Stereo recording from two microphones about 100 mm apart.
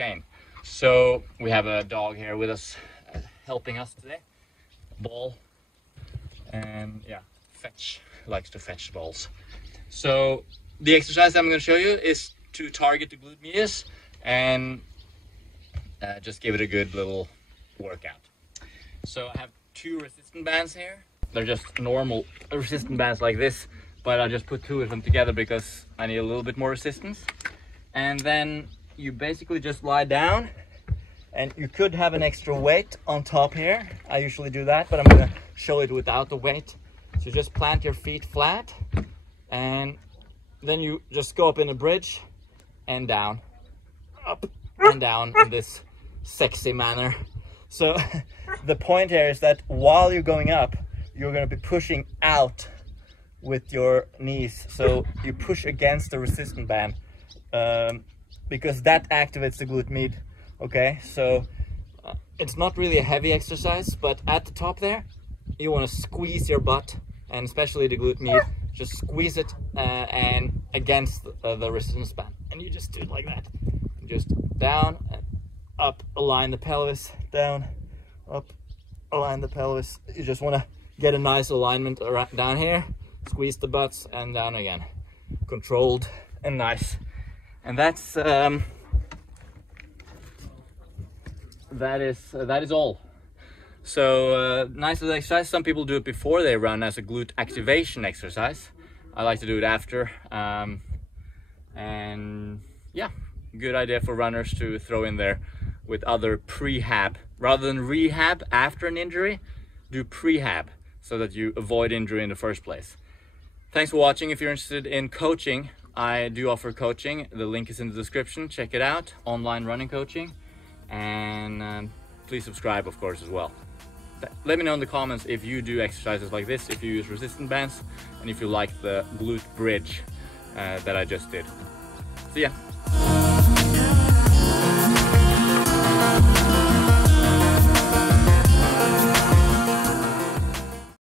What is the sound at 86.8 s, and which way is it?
Speech, centre (ahead or behind).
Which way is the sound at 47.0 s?
35° right (ahead or behind).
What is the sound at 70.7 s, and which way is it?
Speech, 30° right (ahead or behind).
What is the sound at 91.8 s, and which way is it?
Speech, 5° right (ahead or behind).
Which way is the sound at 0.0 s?
Centre (ahead or behind).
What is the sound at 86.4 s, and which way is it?
Speech, 20° right (ahead or behind).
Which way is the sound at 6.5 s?
Centre (ahead or behind).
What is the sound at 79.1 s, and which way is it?
Speech, 30° right (ahead or behind).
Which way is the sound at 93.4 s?
5° right (ahead or behind).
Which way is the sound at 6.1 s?
20° right (ahead or behind).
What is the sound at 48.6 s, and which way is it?
Speech, 25° right (ahead or behind).